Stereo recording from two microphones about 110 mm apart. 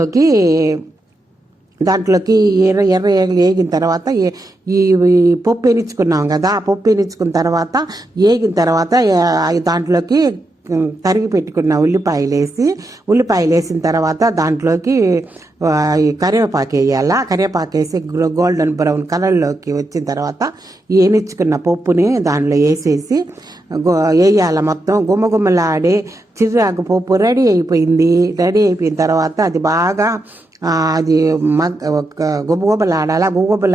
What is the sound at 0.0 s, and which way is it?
Speech, 30° right (ahead or behind).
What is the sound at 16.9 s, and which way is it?
A man's voice, 30° right (ahead or behind).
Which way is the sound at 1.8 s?
30° right (ahead or behind).